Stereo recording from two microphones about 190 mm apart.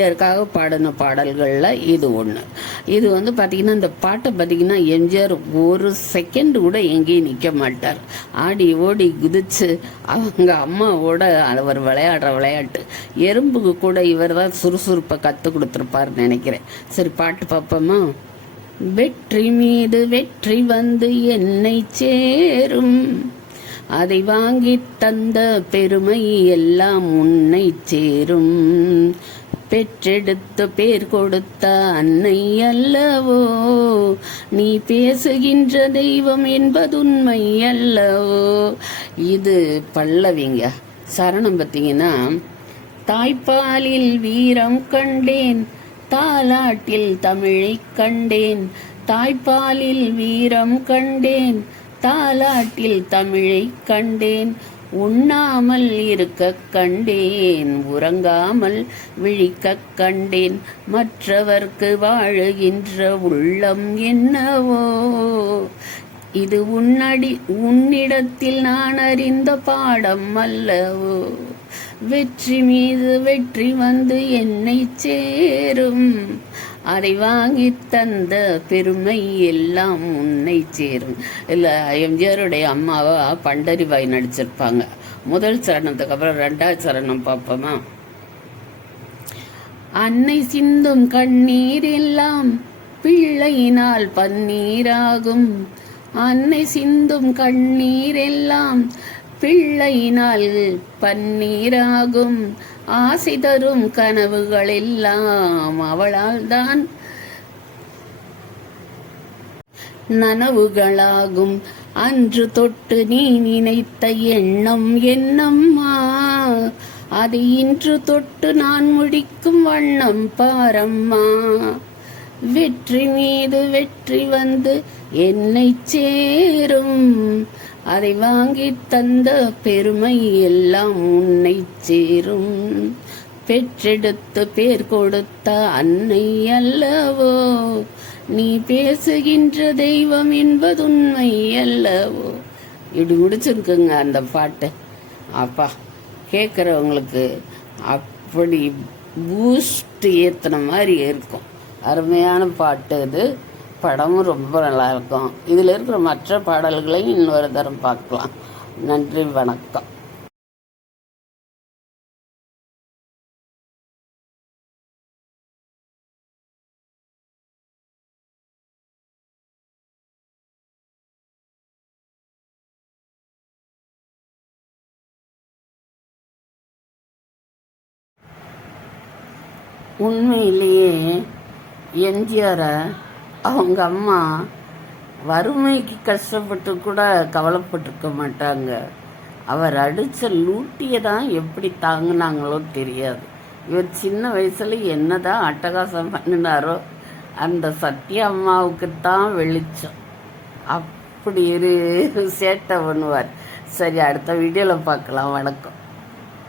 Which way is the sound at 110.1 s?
45° left (ahead or behind).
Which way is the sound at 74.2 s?
5° right (ahead or behind).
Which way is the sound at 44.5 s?
35° left (ahead or behind).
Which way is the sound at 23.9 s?
50° left (ahead or behind).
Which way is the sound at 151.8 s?
40° left (ahead or behind).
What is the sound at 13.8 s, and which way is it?
A woman's voice, 50° left (ahead or behind).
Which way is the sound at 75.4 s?
40° left (ahead or behind).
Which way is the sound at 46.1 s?
35° left (ahead or behind).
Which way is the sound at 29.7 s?
55° left (ahead or behind).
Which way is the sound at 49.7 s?
10° right (ahead or behind).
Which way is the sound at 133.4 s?
50° left (ahead or behind).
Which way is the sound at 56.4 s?
35° left (ahead or behind).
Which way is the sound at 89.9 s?
45° left (ahead or behind).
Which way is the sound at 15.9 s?
50° left (ahead or behind).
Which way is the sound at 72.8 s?
40° left (ahead or behind).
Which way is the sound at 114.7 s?
45° left (ahead or behind).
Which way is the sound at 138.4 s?
45° left (ahead or behind).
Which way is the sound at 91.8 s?
45° left (ahead or behind).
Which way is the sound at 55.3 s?
35° left (ahead or behind).